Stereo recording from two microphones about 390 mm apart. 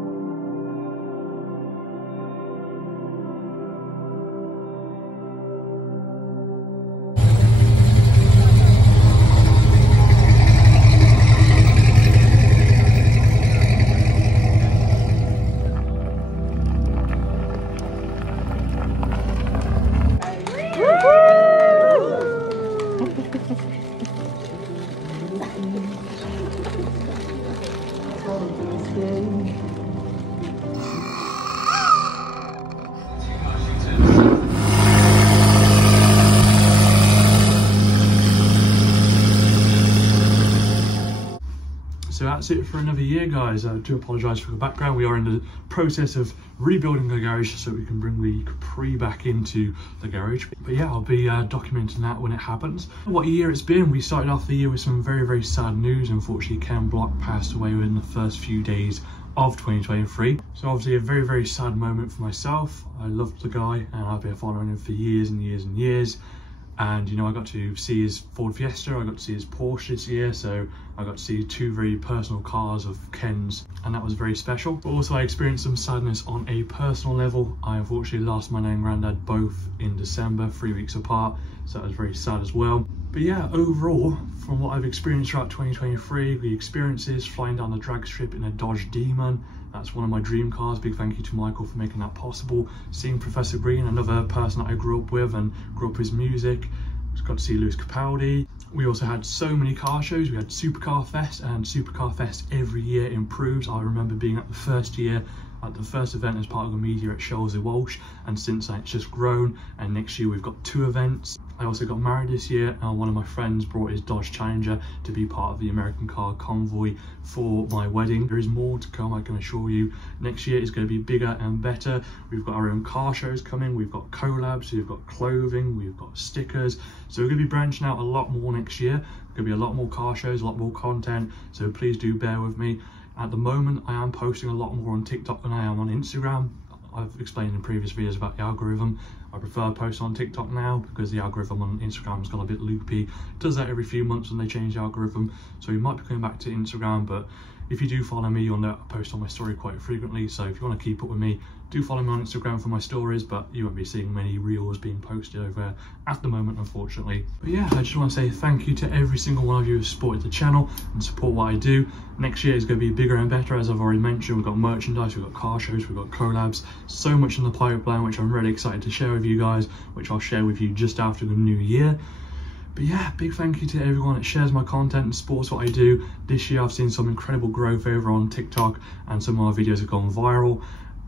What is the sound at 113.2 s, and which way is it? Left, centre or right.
Speech, centre.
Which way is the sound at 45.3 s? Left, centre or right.
Centre.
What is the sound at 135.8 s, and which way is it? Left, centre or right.
Speech, centre.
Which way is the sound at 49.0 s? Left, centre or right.
Centre.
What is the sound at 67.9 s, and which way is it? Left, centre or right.
Speech, centre.